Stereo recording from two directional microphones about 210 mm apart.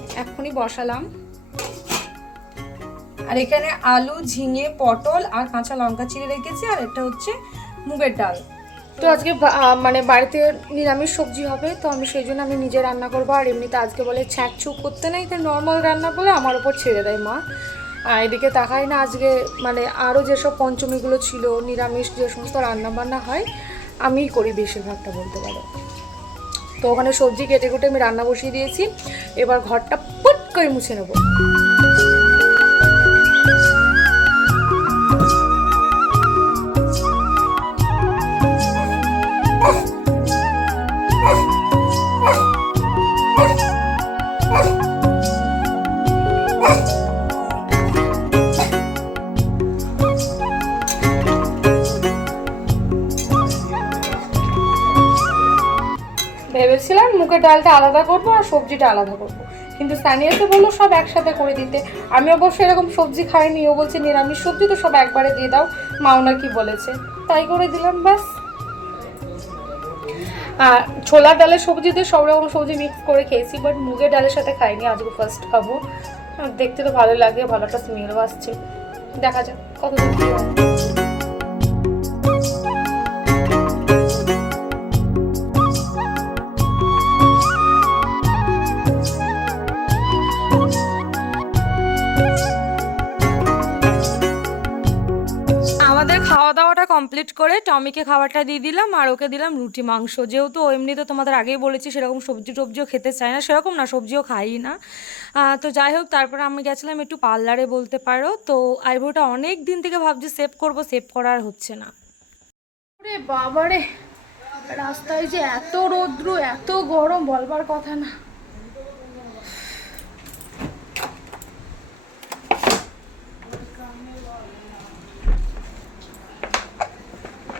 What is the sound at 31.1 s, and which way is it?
Music, centre (ahead or behind).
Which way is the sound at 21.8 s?
10° right (ahead or behind).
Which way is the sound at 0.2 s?
Centre (ahead or behind).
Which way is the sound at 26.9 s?
5° right (ahead or behind).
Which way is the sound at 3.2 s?
Centre (ahead or behind).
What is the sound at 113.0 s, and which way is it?
A woman's voice, 15° right (ahead or behind).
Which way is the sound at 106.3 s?
50° left (ahead or behind).